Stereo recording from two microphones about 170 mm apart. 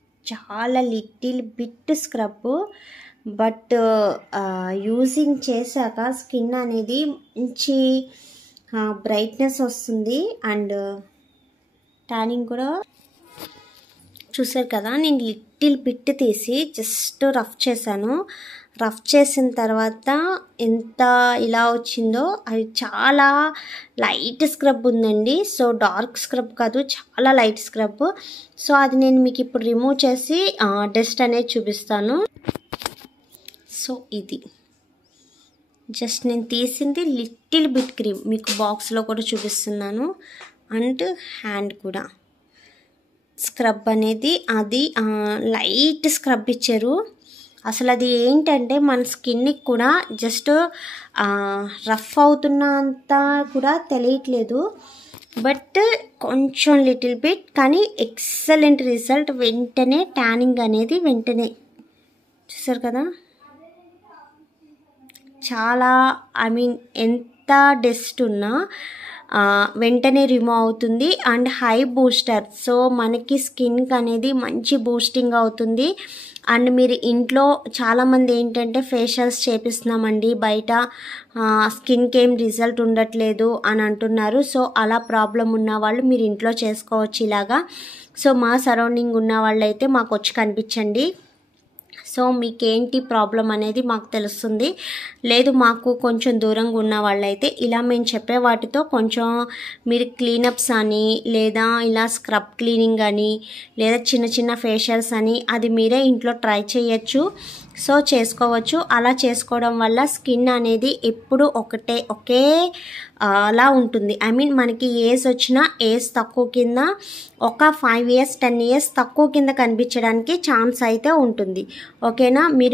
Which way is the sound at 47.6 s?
5° right (ahead or behind).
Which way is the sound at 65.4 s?
10° right (ahead or behind).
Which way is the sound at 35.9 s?
5° right (ahead or behind).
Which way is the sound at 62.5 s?
5° right (ahead or behind).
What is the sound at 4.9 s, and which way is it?
A woman's voice, 15° right (ahead or behind).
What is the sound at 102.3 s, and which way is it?
Speech, centre (ahead or behind).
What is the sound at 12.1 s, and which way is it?
A woman's voice, 10° right (ahead or behind).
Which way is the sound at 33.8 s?
5° right (ahead or behind).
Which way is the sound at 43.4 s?
Centre (ahead or behind).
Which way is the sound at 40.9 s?
Centre (ahead or behind).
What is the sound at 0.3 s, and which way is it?
A woman's voice, 5° right (ahead or behind).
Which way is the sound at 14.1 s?
Centre (ahead or behind).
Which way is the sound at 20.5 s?
Centre (ahead or behind).